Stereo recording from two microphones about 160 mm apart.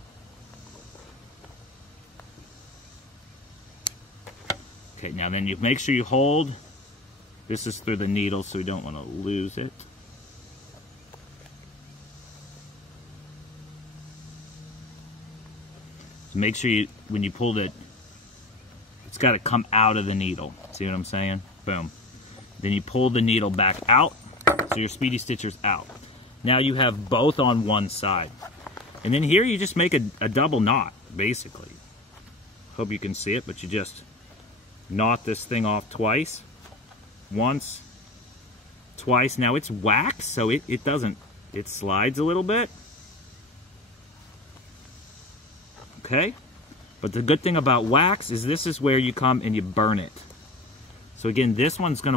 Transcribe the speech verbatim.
Okay, now then you make sure you hold. This is through the needle, so we don't want to lose it. So make sure you, when you pull it, it's got to come out of the needle. See what I'm saying? Boom. Then you pull the needle back out, so your Speedy Stitcher's out. Now you have both on one side. And then here you just make a, a double knot, basically. Hope you can see it, but you just knot this thing off twice. Once, twice. Now it's wax, so it, it doesn't, it slides a little bit. Okay? But the good thing about wax is this is where you come and you burn it. So again, this one's going to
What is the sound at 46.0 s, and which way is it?
Speech, 40° left (ahead or behind).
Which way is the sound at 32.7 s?
45° left (ahead or behind).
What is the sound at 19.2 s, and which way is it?
Speech, 40° left (ahead or behind).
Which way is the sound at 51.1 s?
45° left (ahead or behind).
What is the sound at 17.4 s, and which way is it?
Speech, 45° left (ahead or behind).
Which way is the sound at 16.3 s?
45° left (ahead or behind).